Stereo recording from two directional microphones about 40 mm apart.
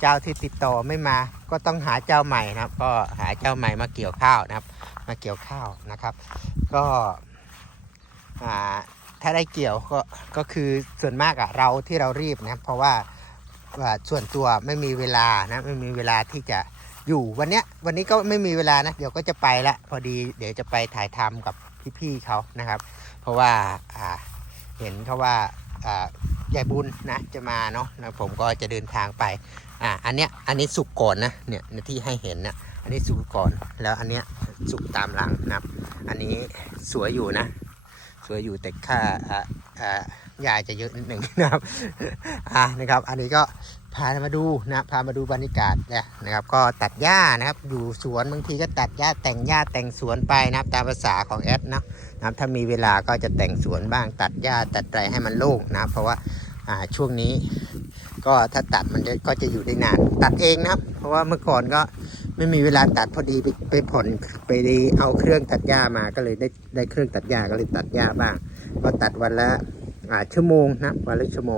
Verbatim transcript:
เจ้าที่ติดต่อไม่มาก็ต้องหาเจ้าใหม่นะครับก็หาเจ้าใหม่มาเกี่ยวข้าวนะครับมาเกี่ยวข้าวนะครับก็ถ้าได้เกี่ยวก็ก็คือส่วนมากอะเราที่เรารีบนะครับเพราะว่าส่วนตัวไม่มีเวลานะไม่มีเวลาที่จะอยู่วันเนี้ยวันนี้ก็ไม่มีเวลานะเดี๋ยวก็จะไปละพอดีเดี๋ยวจะไปถ่ายทำกับพี่ๆเขานะครับเพราะว่าเห็นเขาว่ายายบุญนะจะมาเนาะนะผมก็จะเดินทางไปอ่าอันเนี้ยอันนี้สุกก่อนนะเนี่ยที่ให้เห็นนะอันนี้สุกก่อนแล้วอันเนี้ยสุกตามหลังนะครับอันนี้สวยอยู่นะสวยอยู่แต่ค่าอ่าอ่ายาจะเยอะนิดหนึ่งนะครับอ่านะครับอันนี้ก็พามาดูนะพามาดูบรรยากาศนะครับก็ตัดหญ้านะครับอยู่สวนบางทีก็ตัดหญ้าแต่งหญ้าแต่งสวนไปนะครับตามภาษาของแอดนะนะครับถ้ามีเวลาก็จะแต่งสวนบ้างตัดหญ้าตัดไรให้มันโล่งนะเพราะว่าอ่าช่วงนี้ก็ถ้าตัดมันก็จะอยู่ได้นานตัดเองนะครับเพราะว่าเมื่อก่อนก็ไม่มีเวลาตัดพอดีไปไปผ่อนไปเอาเครื่องตัดหญ้ามาก็เลยได้ได้เครื่องตัดหญ้าก็เลยตัดหญ้าบ้างก็ตัดวันละอ่าชั่วโมงนะวันละชั่วโมง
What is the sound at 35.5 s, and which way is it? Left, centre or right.
Speech, left.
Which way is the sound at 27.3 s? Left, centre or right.
Left.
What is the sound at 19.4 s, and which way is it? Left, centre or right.
Speech, left.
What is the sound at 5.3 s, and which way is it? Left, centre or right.
Speech, left.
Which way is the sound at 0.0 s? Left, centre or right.
Left.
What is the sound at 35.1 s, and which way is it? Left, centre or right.
Speech, left.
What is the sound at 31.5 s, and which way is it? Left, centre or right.
Speech, centre.